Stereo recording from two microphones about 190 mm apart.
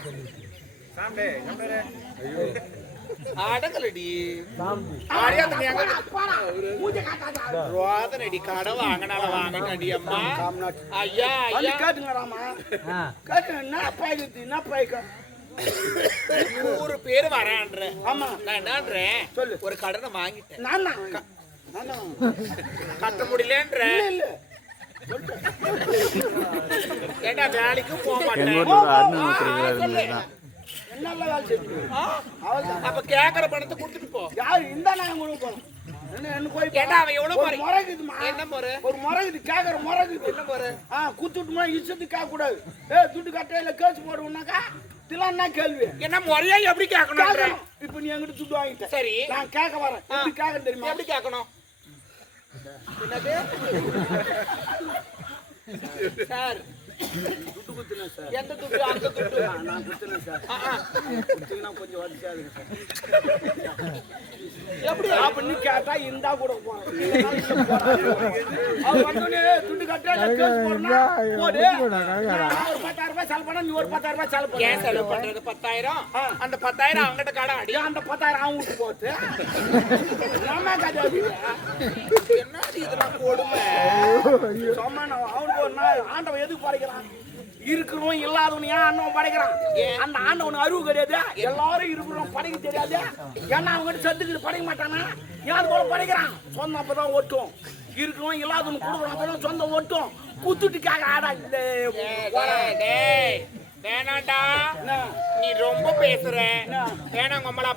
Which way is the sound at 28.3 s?
5° left (ahead or behind).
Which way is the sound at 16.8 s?
Centre (ahead or behind).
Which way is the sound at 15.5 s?
50° right (ahead or behind).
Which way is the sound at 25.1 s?
60° right (ahead or behind).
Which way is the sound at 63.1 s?
55° right (ahead or behind).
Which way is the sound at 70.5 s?
25° left (ahead or behind).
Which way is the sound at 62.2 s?
5° left (ahead or behind).